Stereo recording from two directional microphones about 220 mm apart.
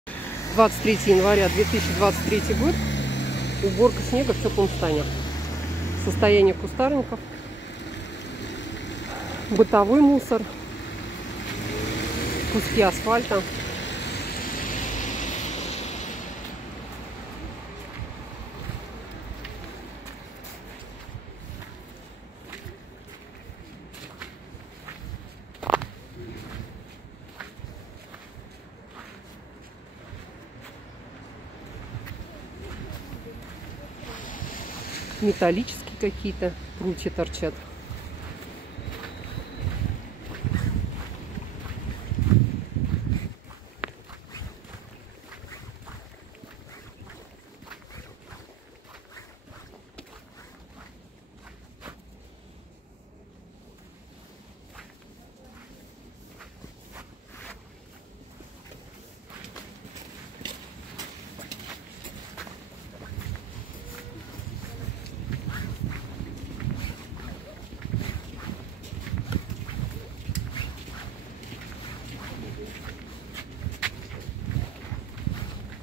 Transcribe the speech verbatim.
двадцать третье января две тысячи двадцать третий год. Уборка снега в теплом стане. Состояние кустарников. Бытовой мусор. Куски асфальта. Металлические какие-то прутья торчат.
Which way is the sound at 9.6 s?
10° right (ahead or behind).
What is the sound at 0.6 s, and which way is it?
Speech, centre (ahead or behind).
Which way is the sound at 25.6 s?
5° right (ahead or behind).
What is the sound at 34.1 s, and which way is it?
Waves, 35° left (ahead or behind).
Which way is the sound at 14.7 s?
35° left (ahead or behind).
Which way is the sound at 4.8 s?
5° right (ahead or behind).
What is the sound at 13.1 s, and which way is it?
Speech, 5° right (ahead or behind).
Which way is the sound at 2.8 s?
55° left (ahead or behind).